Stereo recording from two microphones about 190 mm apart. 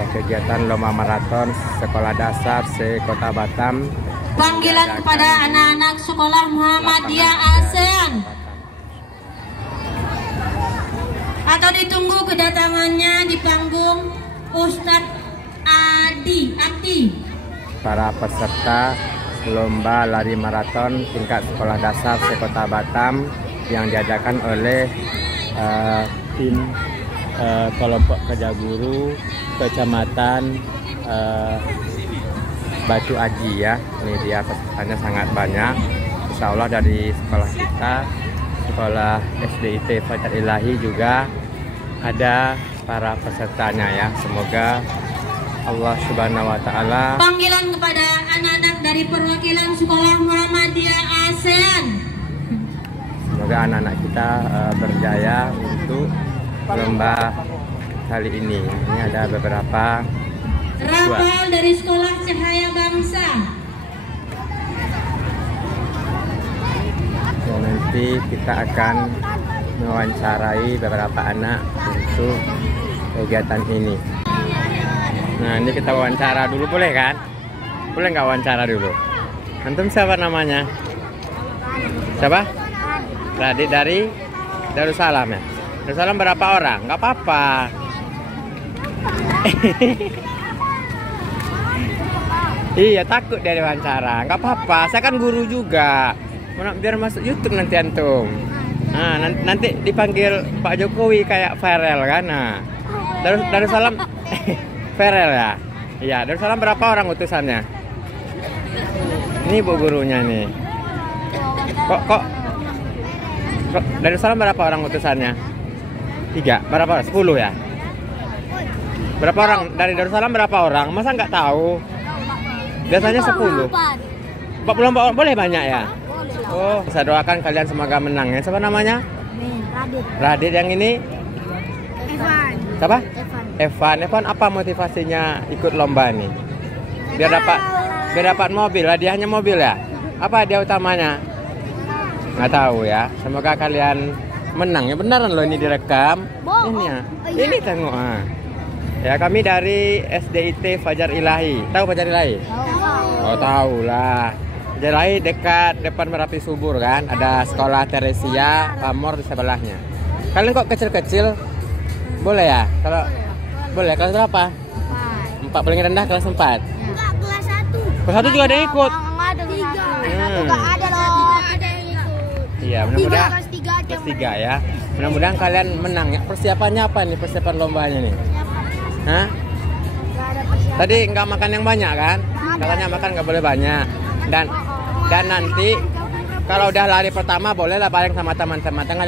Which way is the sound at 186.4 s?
15° right (ahead or behind).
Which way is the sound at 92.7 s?
10° right (ahead or behind).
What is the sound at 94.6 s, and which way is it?
Speech, 15° right (ahead or behind).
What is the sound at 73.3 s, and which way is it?
Speech, 20° right (ahead or behind).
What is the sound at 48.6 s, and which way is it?
Music, 55° left (ahead or behind).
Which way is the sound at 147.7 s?
10° right (ahead or behind).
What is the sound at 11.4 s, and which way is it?
A woman's voice, 40° left (ahead or behind).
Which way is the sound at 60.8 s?
65° left (ahead or behind).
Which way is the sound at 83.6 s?
10° right (ahead or behind).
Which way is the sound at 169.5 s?
50° left (ahead or behind).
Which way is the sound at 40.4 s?
Centre (ahead or behind).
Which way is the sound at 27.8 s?
30° right (ahead or behind).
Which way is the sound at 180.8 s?
15° right (ahead or behind).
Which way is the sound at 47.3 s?
40° left (ahead or behind).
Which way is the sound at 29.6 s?
25° right (ahead or behind).